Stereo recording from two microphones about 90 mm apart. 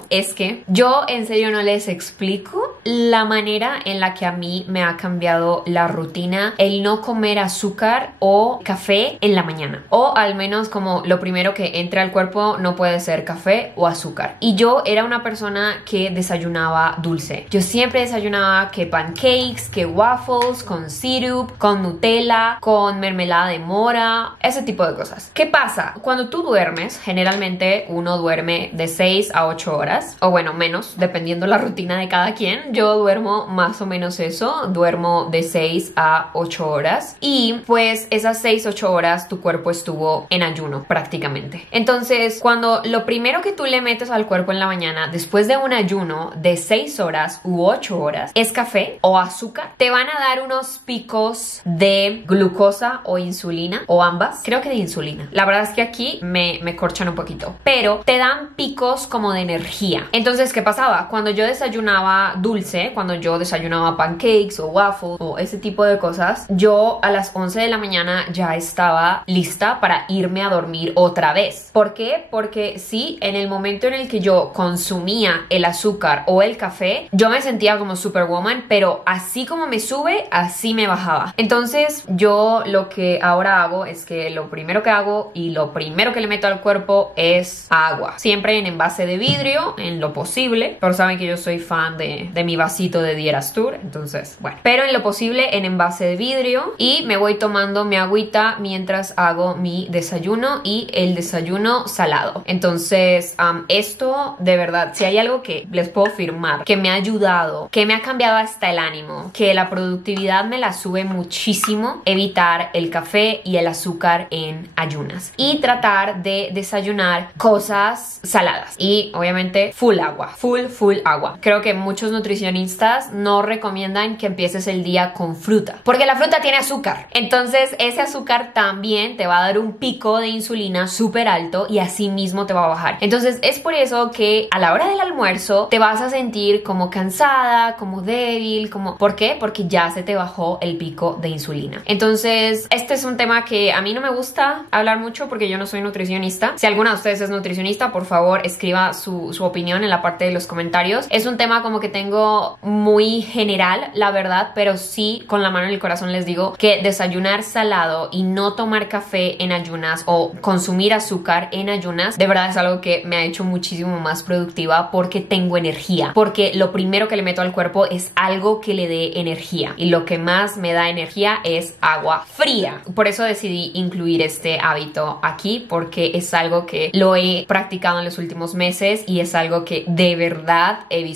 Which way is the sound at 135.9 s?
5° right (ahead or behind).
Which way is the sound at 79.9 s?
15° right (ahead or behind).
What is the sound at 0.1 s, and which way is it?
Speech, 5° right (ahead or behind).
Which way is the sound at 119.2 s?
5° left (ahead or behind).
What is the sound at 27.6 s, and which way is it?
Speech, centre (ahead or behind).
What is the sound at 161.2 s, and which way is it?
A woman's voice, 5° right (ahead or behind).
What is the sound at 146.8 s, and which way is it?
A woman's voice, 5° right (ahead or behind).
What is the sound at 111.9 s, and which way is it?
A woman's voice, centre (ahead or behind).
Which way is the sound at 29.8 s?
5° left (ahead or behind).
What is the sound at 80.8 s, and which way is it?
A woman's voice, centre (ahead or behind).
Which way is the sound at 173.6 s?
5° right (ahead or behind).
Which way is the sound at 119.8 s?
5° right (ahead or behind).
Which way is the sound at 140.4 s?
15° right (ahead or behind).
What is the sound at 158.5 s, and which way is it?
A woman's voice, 5° right (ahead or behind).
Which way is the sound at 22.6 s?
5° right (ahead or behind).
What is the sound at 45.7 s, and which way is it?
A woman's voice, 5° right (ahead or behind).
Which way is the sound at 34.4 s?
15° right (ahead or behind).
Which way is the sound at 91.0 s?
10° right (ahead or behind).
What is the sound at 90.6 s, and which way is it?
Speech, 10° left (ahead or behind).